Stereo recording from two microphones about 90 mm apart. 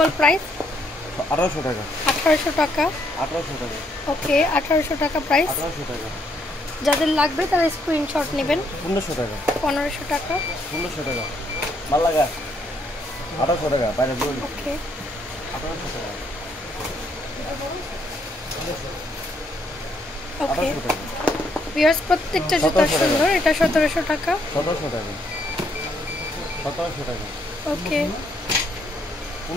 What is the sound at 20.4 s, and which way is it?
Speech, 5° right (ahead or behind).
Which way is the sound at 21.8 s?
5° left (ahead or behind).